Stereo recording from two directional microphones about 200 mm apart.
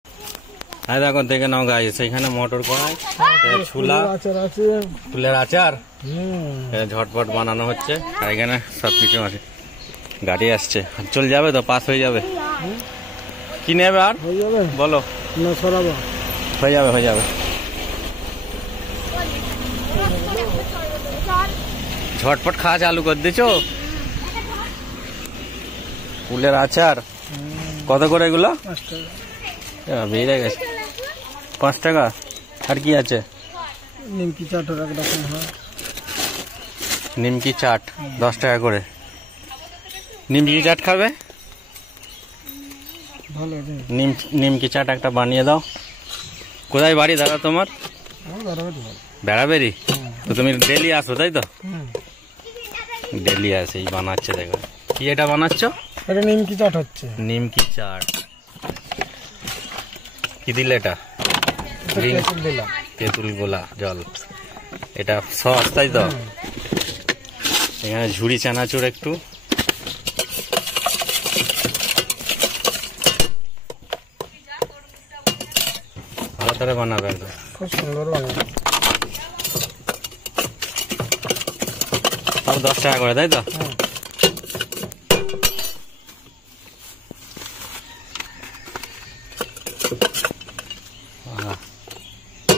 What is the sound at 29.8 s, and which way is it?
Speech, centre (ahead or behind).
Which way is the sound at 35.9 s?
5° right (ahead or behind).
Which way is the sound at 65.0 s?
10° right (ahead or behind).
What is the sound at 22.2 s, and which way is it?
Speech, 5° left (ahead or behind).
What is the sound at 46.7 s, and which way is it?
Speech, centre (ahead or behind).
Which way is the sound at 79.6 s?
Centre (ahead or behind).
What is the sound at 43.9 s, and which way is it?
Speech, 15° right (ahead or behind).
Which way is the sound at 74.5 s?
55° right (ahead or behind).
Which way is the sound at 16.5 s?
15° right (ahead or behind).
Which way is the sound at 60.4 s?
10° right (ahead or behind).